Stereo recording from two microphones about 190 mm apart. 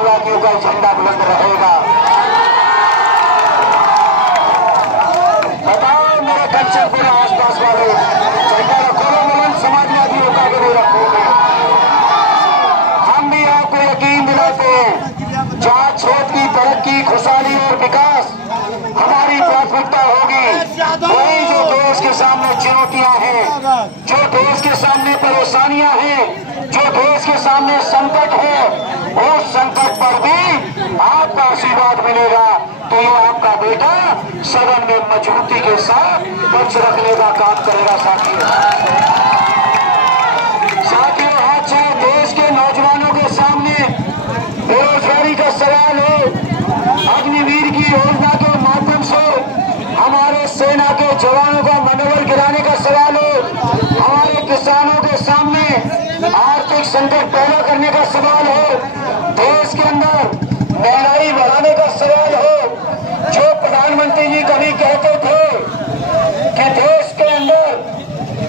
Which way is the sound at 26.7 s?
50° right (ahead or behind).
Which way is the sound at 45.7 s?
50° right (ahead or behind).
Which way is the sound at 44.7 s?
50° right (ahead or behind).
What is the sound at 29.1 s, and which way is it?
Speech, 50° right (ahead or behind).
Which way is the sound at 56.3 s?
50° right (ahead or behind).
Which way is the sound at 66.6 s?
55° right (ahead or behind).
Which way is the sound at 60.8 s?
45° right (ahead or behind).